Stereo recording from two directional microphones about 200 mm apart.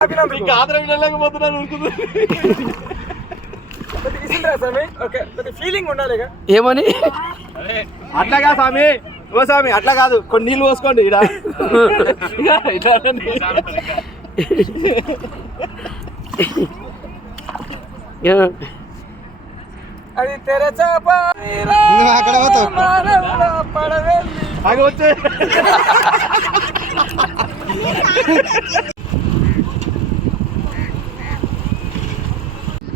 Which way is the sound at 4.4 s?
10° left (ahead or behind).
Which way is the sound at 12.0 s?
20° left (ahead or behind).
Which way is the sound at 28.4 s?
35° left (ahead or behind).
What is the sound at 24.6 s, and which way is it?
Speech, 45° right (ahead or behind).